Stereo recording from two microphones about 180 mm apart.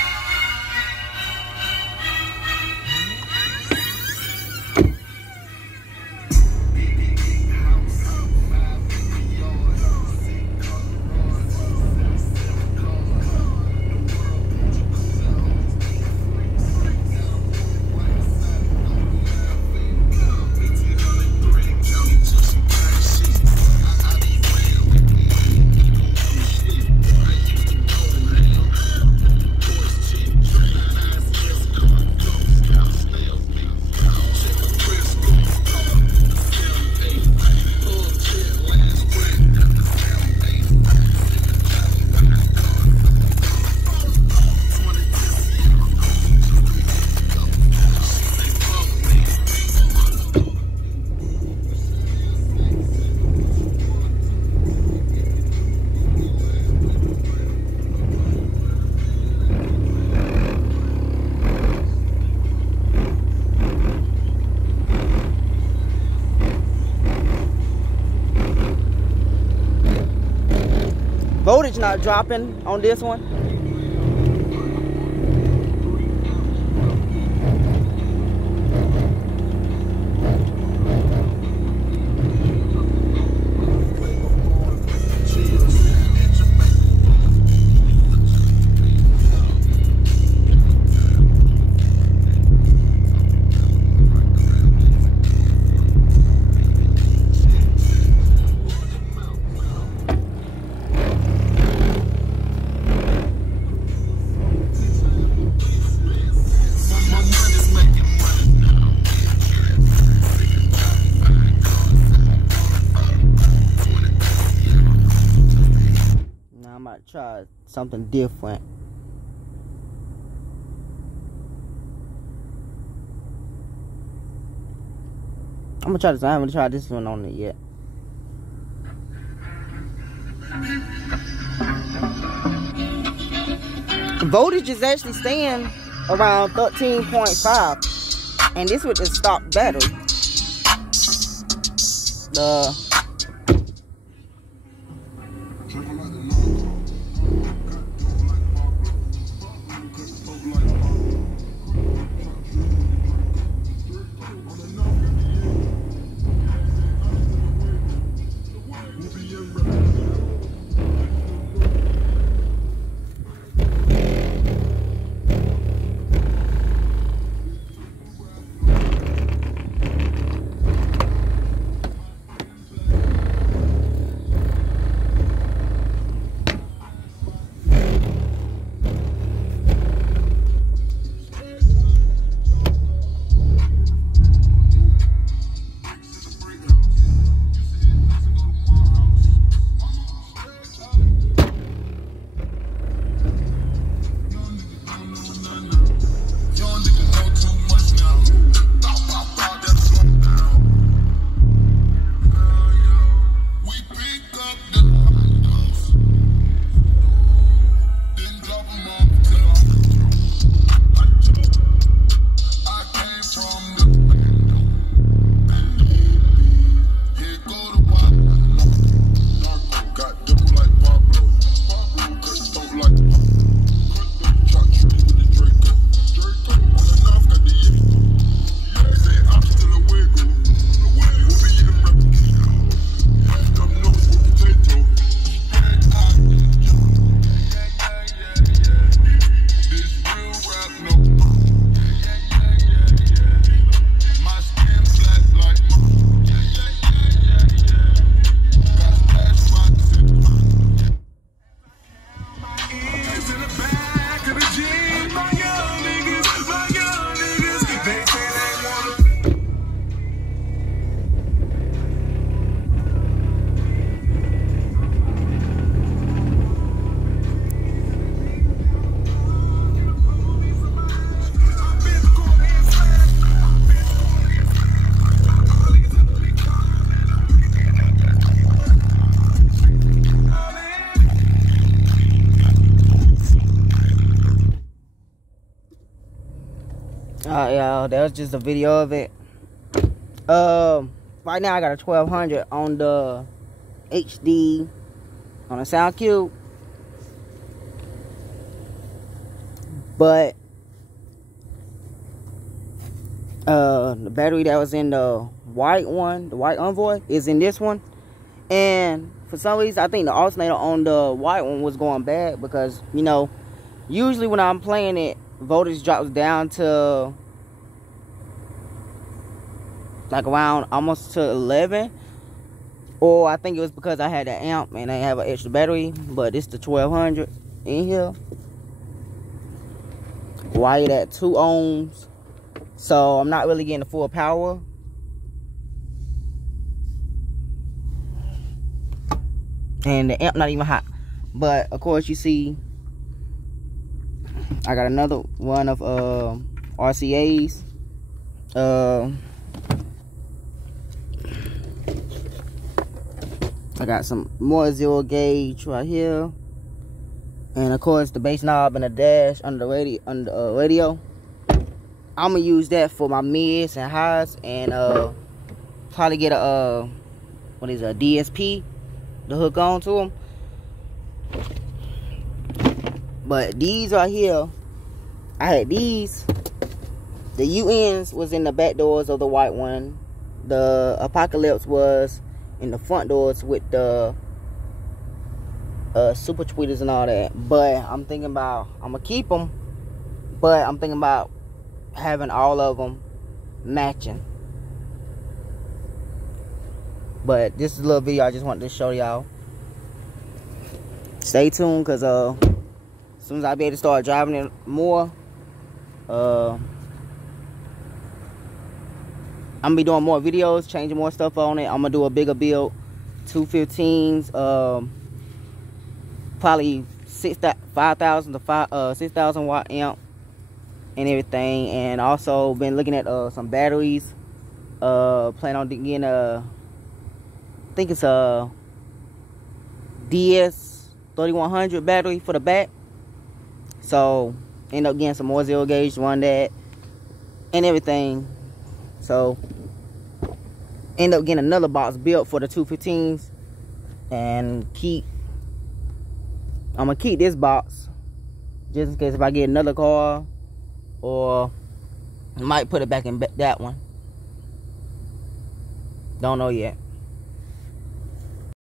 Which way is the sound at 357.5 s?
25° left (ahead or behind).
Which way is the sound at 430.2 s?
Centre (ahead or behind).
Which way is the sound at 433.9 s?
5° left (ahead or behind).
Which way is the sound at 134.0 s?
5° right (ahead or behind).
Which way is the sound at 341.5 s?
5° left (ahead or behind).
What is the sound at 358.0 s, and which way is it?
Speech, 5° left (ahead or behind).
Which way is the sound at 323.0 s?
5° right (ahead or behind).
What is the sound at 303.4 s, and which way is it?
Speech, 25° left (ahead or behind).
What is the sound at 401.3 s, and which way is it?
Speech, 5° left (ahead or behind).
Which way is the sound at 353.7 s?
25° left (ahead or behind).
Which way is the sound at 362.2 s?
5° right (ahead or behind).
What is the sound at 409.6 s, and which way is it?
Speech, 5° left (ahead or behind).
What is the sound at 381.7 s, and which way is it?
Speech, 25° left (ahead or behind).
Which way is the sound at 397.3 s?
Centre (ahead or behind).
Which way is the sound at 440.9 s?
Centre (ahead or behind).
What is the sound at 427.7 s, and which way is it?
Speech, centre (ahead or behind).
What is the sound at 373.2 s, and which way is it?
Speech, 10° left (ahead or behind).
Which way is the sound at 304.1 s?
10° left (ahead or behind).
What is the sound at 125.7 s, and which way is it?
Speech, 20° right (ahead or behind).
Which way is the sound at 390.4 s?
10° left (ahead or behind).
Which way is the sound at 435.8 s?
5° left (ahead or behind).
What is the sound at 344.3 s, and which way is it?
Speech, 15° left (ahead or behind).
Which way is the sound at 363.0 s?
15° left (ahead or behind).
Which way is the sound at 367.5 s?
5° left (ahead or behind).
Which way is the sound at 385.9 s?
5° left (ahead or behind).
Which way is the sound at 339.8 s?
10° right (ahead or behind).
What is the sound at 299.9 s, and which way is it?
Speech, 15° left (ahead or behind).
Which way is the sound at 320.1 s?
Centre (ahead or behind).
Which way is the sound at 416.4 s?
Centre (ahead or behind).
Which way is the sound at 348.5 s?
Centre (ahead or behind).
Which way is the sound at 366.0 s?
5° left (ahead or behind).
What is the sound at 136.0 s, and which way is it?
Speech, 20° right (ahead or behind).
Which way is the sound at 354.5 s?
5° left (ahead or behind).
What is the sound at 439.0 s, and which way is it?
Speech, 15° left (ahead or behind).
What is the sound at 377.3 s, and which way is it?
Speech, 15° left (ahead or behind).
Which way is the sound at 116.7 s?
20° right (ahead or behind).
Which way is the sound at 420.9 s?
Centre (ahead or behind).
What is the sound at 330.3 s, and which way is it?
Speech, 20° left (ahead or behind).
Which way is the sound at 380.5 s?
5° left (ahead or behind).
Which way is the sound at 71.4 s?
Centre (ahead or behind).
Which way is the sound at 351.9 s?
65° right (ahead or behind).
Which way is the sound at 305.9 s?
20° left (ahead or behind).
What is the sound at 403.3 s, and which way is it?
Speech, centre (ahead or behind).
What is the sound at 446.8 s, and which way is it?
Speech, 10° left (ahead or behind).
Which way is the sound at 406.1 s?
5° left (ahead or behind).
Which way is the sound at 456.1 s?
Centre (ahead or behind).